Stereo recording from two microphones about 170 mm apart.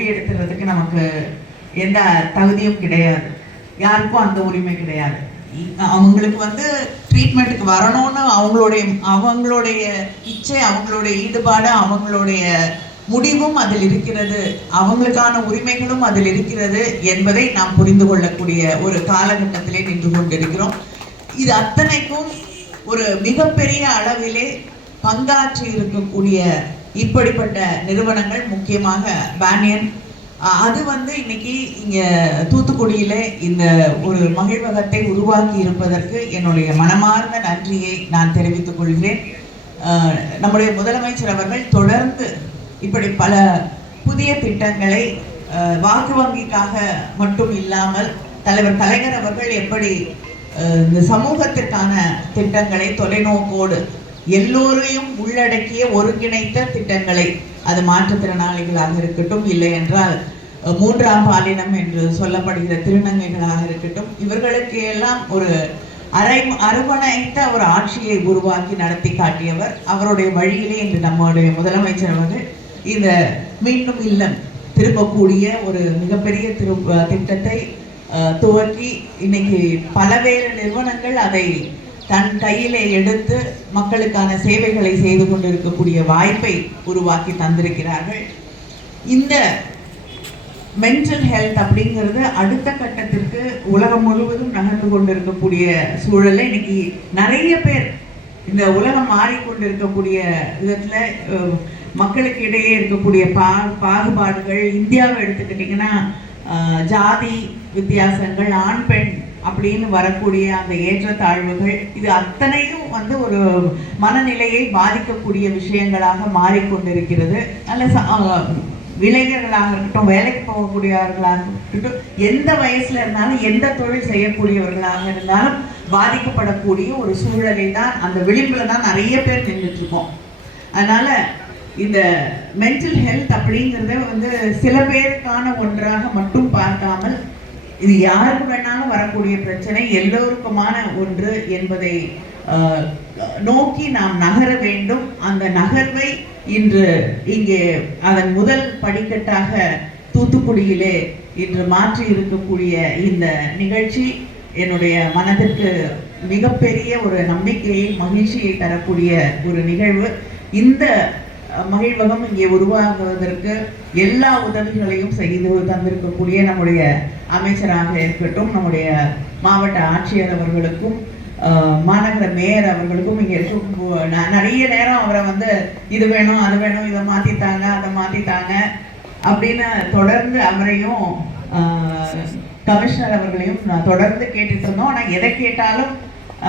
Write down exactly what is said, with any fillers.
எடுத்துறதுக்கு நமக்கு எந்த தகுதியும் கிடையாது, யாருக்கும் அந்த உரிமை கிடையாது. அவங்களுக்கு வந்து ட்ரீட்மெண்ட்டுக்கு வரணும்னு அவங்களுடைய அவங்களுடைய இச்சை, அவங்களுடைய ஈடுபாடு, அவங்களுடைய முடிவும் அதில் இருக்கிறது, அவங்களுக்கான உரிமைகளும் அதில் இருக்கிறது என்பதை நாம் புரிந்து கொள்ளக்கூடிய ஒரு காலகட்டத்திலே நின்று கொண்டிருக்கிறோம். இது அத்தனைக்கும் ஒரு மிகப்பெரிய அளவிலே பங்காற்றி இருக்கக்கூடிய இப்படிப்பட்ட நிறுவனங்கள், முக்கியமாக பேனியன், அது வந்து இன்னைக்கு இங்கே தூத்துக்குடியில் இந்த ஒரு மகிழ்வகத்தை உருவாக்கி இருப்பதற்கு என்னுடைய மனமார்ந்த நன்றியை நான் தெரிவித்துக் கொள்கிறேன். நம்முடைய முதலமைச்சர் அவர்கள் தொடர்ந்து இப்படி பல புதிய திட்டங்களை வாக்கு வங்கிக்காக மட்டும் இல்லாமல் தலைவர் கலைஞர் அவர்கள் எப்படி இந்த சமூகத்திற்கான திட்டங்களை தொலைநோக்கோடு எல்லோரையும் உள்ளடக்கிய ஒருங்கிணைத்த திட்டங்களை, அது மாற்றுத்திறனாளிகளாக இருக்கட்டும், இல்லை என்றால் மூன்றாம் பாலினம் என்று சொல்லப்படுகிற திருநங்கைகளாக இருக்கட்டும், இவர்களுக்கு எல்லாம் ஒரு அரை அரவணைத்த ஒரு ஆட்சியை உருவாக்கி நடத்தி காட்டியவர். அவருடைய வழியிலே இன்று நம்முடைய முதலமைச்சர் அவர்கள் இந்த மீண்டும் இல்லம் திரும்பக்கூடிய ஒரு மிகப்பெரிய திரு திட்டத்தை துவக்கி இன்னைக்கு பலவேறு நிறுவனங்கள் அதை தன் கையிலே எடுத்து மக்களுக்கான சேவைகளை செய்து கொண்டிருக்கக்கூடிய வாய்ப்பை உருவாக்கி தந்திருக்கிறார்கள். இந்த மென்டல் ஹெல்த் அப்படிங்கிறது அடுத்த கட்டத்திற்கு உலகம் முழுவதும் நகர்ந்து கொண்டிருக்கக்கூடிய சூழலை இன்னைக்கு நிறைய பேர் இந்த உலகம் மாறிக்கொண்டிருக்கக்கூடிய விதத்தில் மக்களுக்கு இடையே இருக்கக்கூடிய பா பாகுபாடுகள் இந்தியாவை எடுத்துக்கிட்டிங்கன்னா ஜாதி வித்தியாசங்கள், ஆண் பெண் அப்படின்னு வரக்கூடிய அந்த ஏற்றத்தாழ்வுகள், இது அத்தனையும் வந்து ஒரு மனநிலையை பாதிக்கக்கூடிய விஷயங்களாக மாறிக்கொண்டிருக்கிறது. நல்ல இளைஞர்களாக இருக்கட்டும், வேலைக்கு போகக்கூடியவர்களாக இருக்கட்டும், எந்த வயசுல இருந்தாலும் எந்த தொழில் செய்யக்கூடியவர்களாக இருந்தாலும் பாதிக்கப்படக்கூடிய ஒரு சூழலை தான், அந்த விளிம்புல தான் நிறைய பேர் நின்றுட்டு இருக்கோம். அதனால இந்த மென்டல் ஹெல்த் அப்படிங்கிறத வந்து சில பேருக்கான ஒன்றாக மட்டும் பார்க்காமல் இது யாருக்கு வேணாலும் வரக்கூடிய பிரச்சனை, எல்லோருக்குமான ஒன்று என்பதை நோக்கி நாம் நகர வேண்டும். அந்த நகர்வை இன்று இங்கே அதன் முதல் படிக்கட்டாக தூத்துக்குடியிலே இன்று மாற்றி இருக்கக்கூடிய இந்த நிகழ்ச்சி என்னுடைய மனதிற்கு மிகப்பெரிய ஒரு நம்பிக்கையை, மகிழ்ச்சியை தரக்கூடிய ஒரு நிகழ்வு. இந்த மகிழ்வகம் இங்கே உருவாகுவதற்கு எல்லா உதவிகளையும் செய்து தந்திருக்கக்கூடிய நம்முடைய அமைச்சராக இருக்கட்டும், நம்முடைய மாவட்ட ஆட்சியர் அவர்களுக்கும், மாநகர மேயர் அவர்களுக்கும், இங்கே இருக்கும் நிறைய நேரம் அவரை வந்து இது வேணும் அது வேணும் இதை மாற்றித்தாங்க அதை மாற்றித்தாங்க அப்படின்னு தொடர்ந்து அவரையும் கமிஷனர் அவர்களையும் நான் தொடர்ந்து கேட்டுட்டு இருந்தோம். ஆனால் எதை கேட்டாலும்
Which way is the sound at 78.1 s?
45° left (ahead or behind).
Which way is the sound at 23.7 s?
45° left (ahead or behind).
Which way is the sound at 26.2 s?
45° left (ahead or behind).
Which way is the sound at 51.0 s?
45° left (ahead or behind).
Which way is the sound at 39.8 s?
45° left (ahead or behind).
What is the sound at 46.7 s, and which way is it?
A woman's voice, 45° left (ahead or behind).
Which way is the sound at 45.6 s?
45° left (ahead or behind).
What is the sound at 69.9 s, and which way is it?
A woman's voice, 45° left (ahead or behind).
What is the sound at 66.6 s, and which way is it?
A woman's voice, 45° left (ahead or behind).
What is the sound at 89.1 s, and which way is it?
A woman's voice, 45° left (ahead or behind).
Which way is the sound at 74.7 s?
45° left (ahead or behind).